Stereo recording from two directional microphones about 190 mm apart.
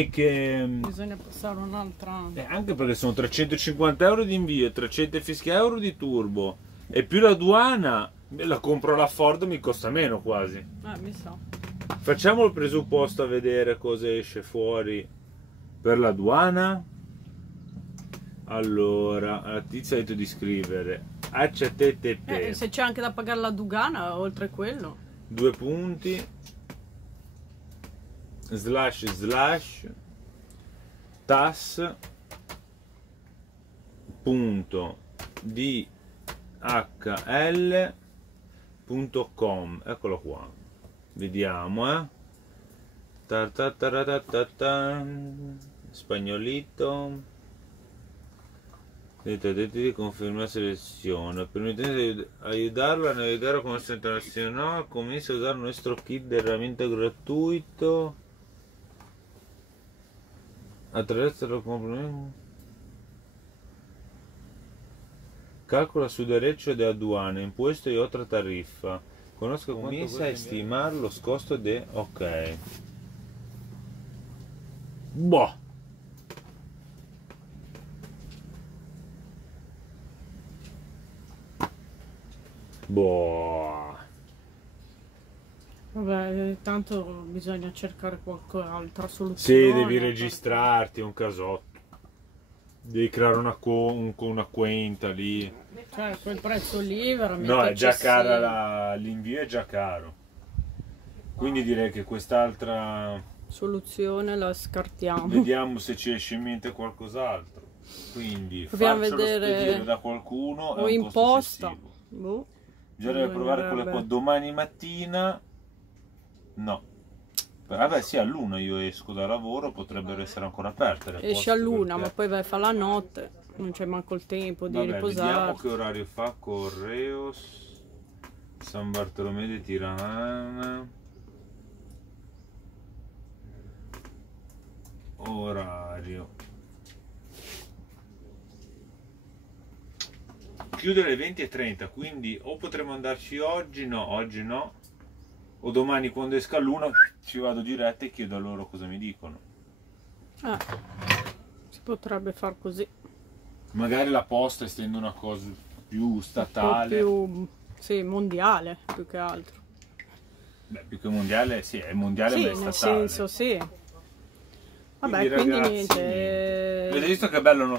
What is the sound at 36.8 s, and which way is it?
Speech, 15° left (ahead or behind).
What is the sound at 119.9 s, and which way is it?
Speech, 15° left (ahead or behind).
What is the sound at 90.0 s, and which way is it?
Speech, 35° left (ahead or behind).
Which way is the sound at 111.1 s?
30° right (ahead or behind).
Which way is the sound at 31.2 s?
15° left (ahead or behind).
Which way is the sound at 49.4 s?
20° left (ahead or behind).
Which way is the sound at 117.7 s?
15° left (ahead or behind).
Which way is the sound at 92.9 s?
30° left (ahead or behind).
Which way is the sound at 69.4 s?
15° left (ahead or behind).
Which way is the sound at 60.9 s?
15° left (ahead or behind).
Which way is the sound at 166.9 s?
10° left (ahead or behind).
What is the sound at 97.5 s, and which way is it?
Speech, 20° left (ahead or behind).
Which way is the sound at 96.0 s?
30° right (ahead or behind).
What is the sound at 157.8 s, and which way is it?
Speech, 25° right (ahead or behind).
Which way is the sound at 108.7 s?
25° right (ahead or behind).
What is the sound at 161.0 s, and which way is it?
Speech, 10° left (ahead or behind).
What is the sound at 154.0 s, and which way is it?
Speech, 25° left (ahead or behind).